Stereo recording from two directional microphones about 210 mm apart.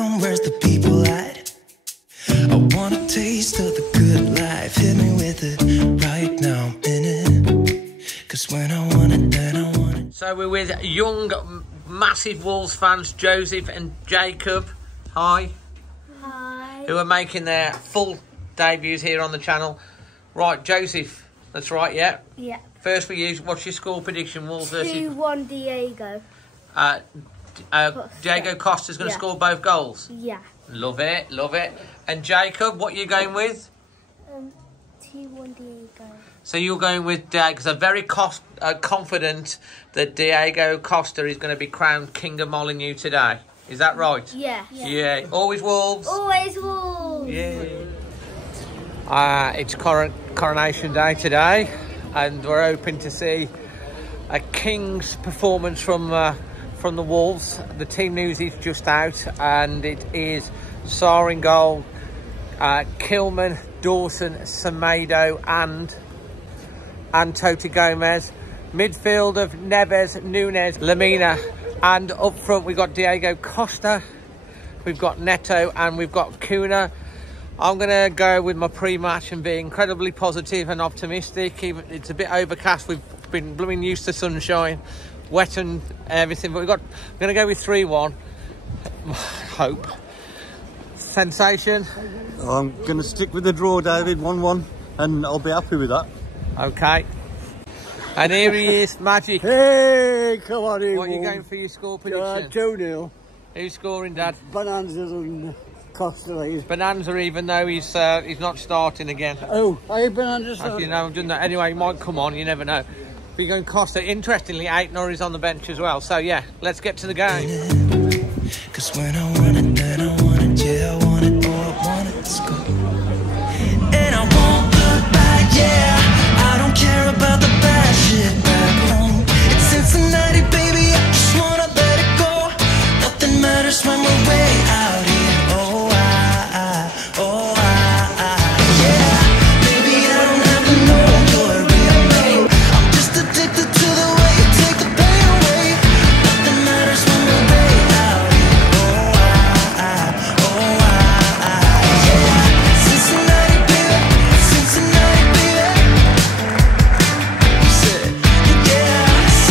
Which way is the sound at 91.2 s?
15° right (ahead or behind).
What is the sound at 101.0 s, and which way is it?
Speech, 15° right (ahead or behind).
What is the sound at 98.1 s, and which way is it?
Speech, centre (ahead or behind).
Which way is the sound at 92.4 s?
15° left (ahead or behind).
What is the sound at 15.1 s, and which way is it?
A woman's voice, centre (ahead or behind).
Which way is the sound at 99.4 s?
15° left (ahead or behind).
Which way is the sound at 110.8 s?
10° right (ahead or behind).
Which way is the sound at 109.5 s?
30° left (ahead or behind).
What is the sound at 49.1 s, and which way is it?
Speech, 5° left (ahead or behind).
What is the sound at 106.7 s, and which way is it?
Speech, 5° right (ahead or behind).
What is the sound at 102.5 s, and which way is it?
Speech, 15° left (ahead or behind).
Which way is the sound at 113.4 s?
20° right (ahead or behind).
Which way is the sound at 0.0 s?
Centre (ahead or behind).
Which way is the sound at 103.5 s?
5° right (ahead or behind).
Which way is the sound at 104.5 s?
15° left (ahead or behind).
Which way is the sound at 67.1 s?
10° left (ahead or behind).